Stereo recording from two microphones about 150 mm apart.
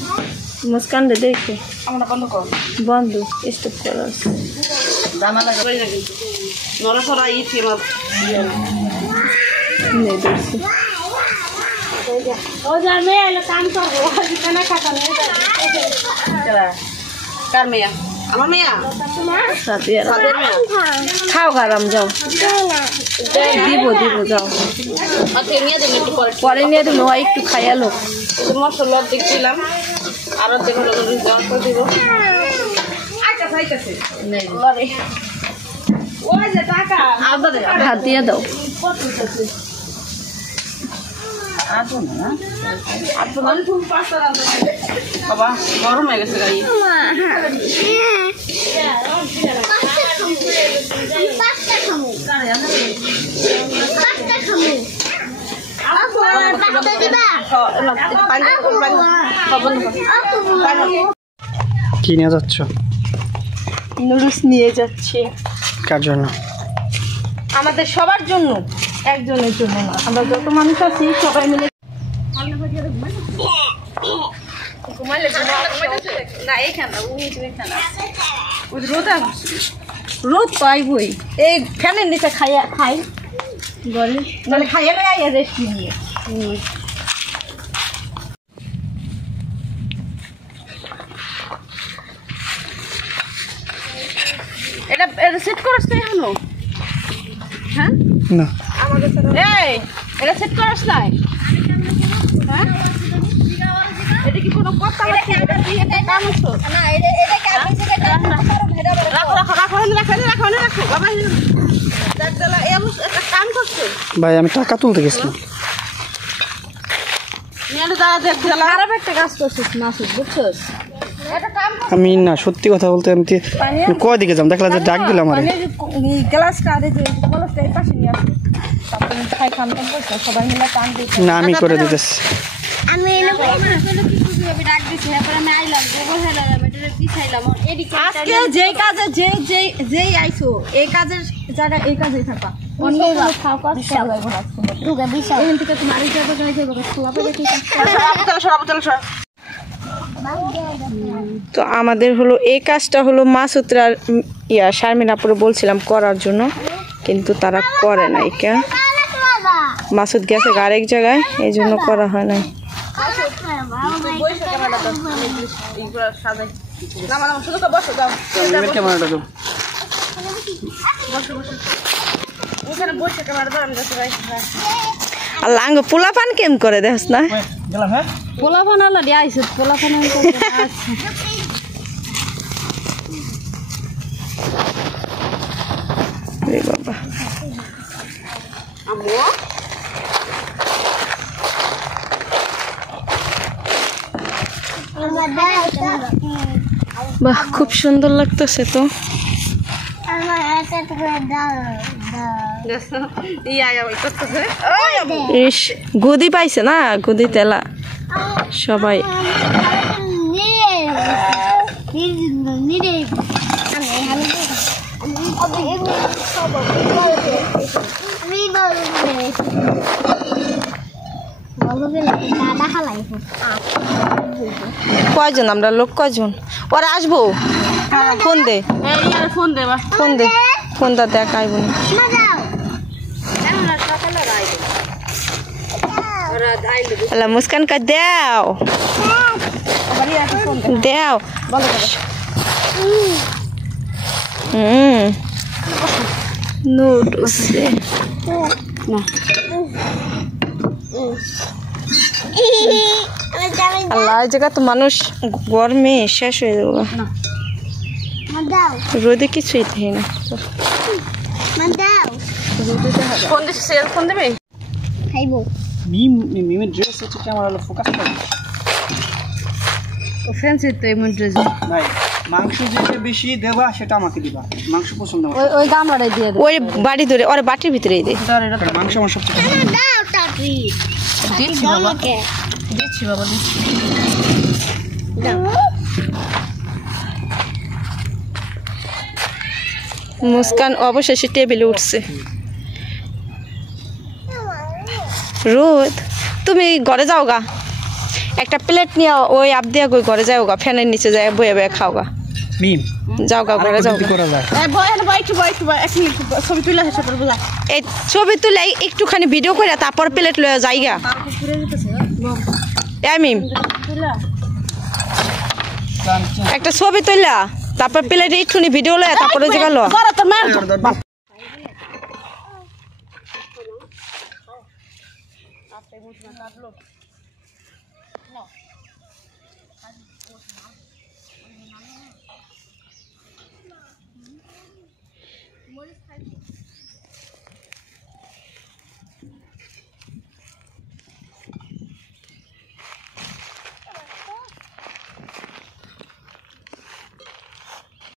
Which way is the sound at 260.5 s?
25° right (ahead or behind).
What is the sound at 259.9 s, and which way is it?
Speech, 15° right (ahead or behind).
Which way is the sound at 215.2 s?
15° left (ahead or behind).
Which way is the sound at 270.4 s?
90° left.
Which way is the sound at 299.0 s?
10° left (ahead or behind).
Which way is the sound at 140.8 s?
70° right (ahead or behind).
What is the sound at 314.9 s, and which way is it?
Mechanisms, 15° right (ahead or behind).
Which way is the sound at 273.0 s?
85° left.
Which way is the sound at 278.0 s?
15° right (ahead or behind).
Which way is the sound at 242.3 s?
30° left (ahead or behind).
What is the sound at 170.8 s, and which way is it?
Speech, 35° right (ahead or behind).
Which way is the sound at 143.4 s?
45° right (ahead or behind).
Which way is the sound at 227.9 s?
35° left (ahead or behind).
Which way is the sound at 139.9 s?
70° right (ahead or behind).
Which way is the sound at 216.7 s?
20° left (ahead or behind).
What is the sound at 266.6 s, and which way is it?
Speech, 35° left (ahead or behind).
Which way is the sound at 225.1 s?
15° left (ahead or behind).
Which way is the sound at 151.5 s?
5° right (ahead or behind).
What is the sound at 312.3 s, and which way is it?
Speech, 10° left (ahead or behind).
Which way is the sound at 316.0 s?
5° left (ahead or behind).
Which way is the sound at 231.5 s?
Centre (ahead or behind).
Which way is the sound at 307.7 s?
5° left (ahead or behind).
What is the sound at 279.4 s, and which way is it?
A child's voice, 60° right (ahead or behind).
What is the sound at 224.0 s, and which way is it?
Speech, 5° left (ahead or behind).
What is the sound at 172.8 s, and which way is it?
Speech, 20° left (ahead or behind).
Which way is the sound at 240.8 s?
10° left (ahead or behind).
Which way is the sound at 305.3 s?
15° left (ahead or behind).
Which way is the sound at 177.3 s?
20° right (ahead or behind).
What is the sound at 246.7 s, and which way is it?
Speech, centre (ahead or behind).